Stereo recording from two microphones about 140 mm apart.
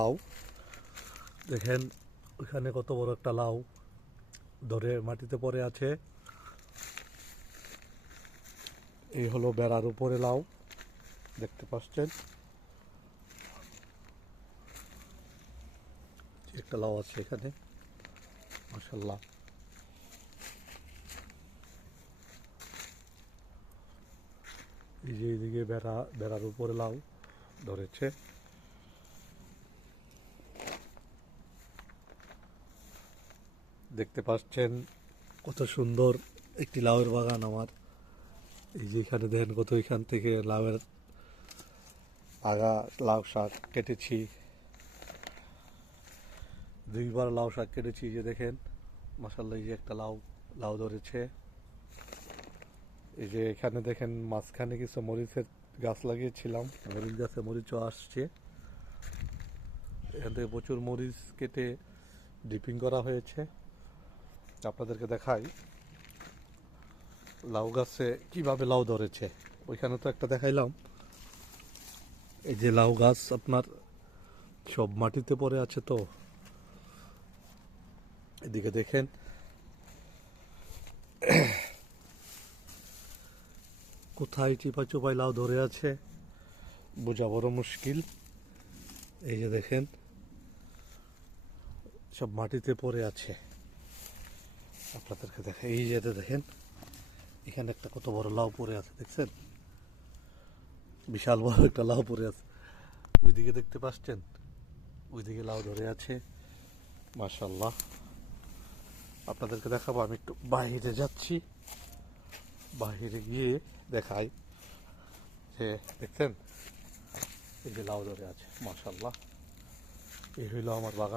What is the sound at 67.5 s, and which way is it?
Speech, centre (ahead or behind).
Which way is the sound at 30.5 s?
90° left.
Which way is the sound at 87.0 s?
45° right (ahead or behind).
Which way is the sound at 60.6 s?
10° right (ahead or behind).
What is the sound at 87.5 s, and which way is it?
Speech, 65° right (ahead or behind).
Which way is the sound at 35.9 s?
60° right (ahead or behind).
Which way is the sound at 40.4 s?
50° right (ahead or behind).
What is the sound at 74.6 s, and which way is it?
Speech, 35° right (ahead or behind).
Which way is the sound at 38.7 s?
25° right (ahead or behind).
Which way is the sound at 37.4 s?
40° right (ahead or behind).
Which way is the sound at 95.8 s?
35° right (ahead or behind).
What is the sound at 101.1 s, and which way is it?
Speech, 25° right (ahead or behind).